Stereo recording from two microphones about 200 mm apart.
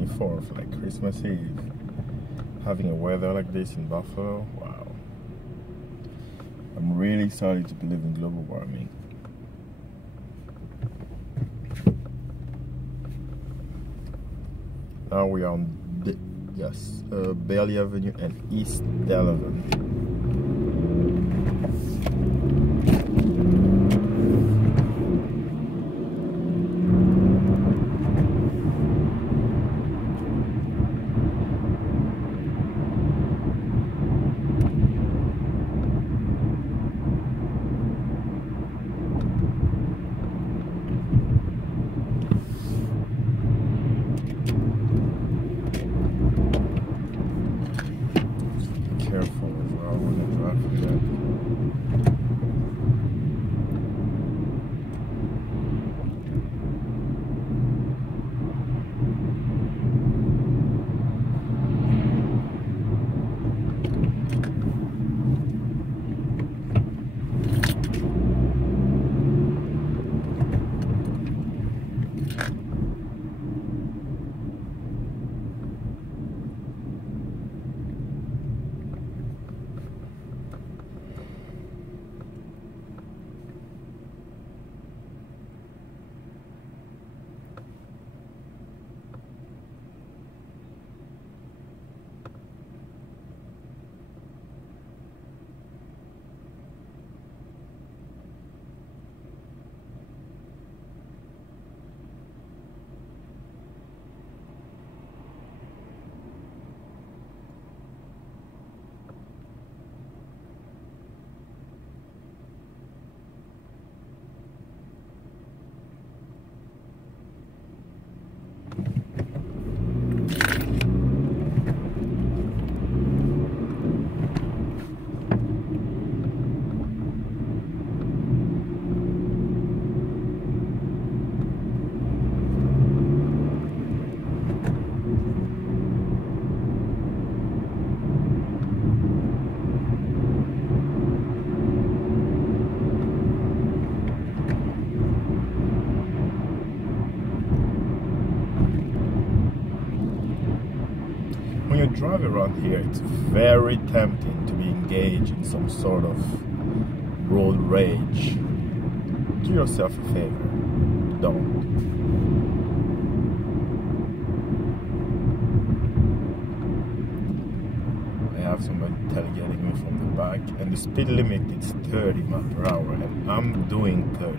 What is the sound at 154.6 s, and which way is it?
Vehicle, 20° right (ahead or behind).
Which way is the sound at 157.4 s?
20° right (ahead or behind).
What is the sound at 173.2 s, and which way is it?
Speech, 20° right (ahead or behind).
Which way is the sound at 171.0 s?
15° right (ahead or behind).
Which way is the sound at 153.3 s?
20° right (ahead or behind).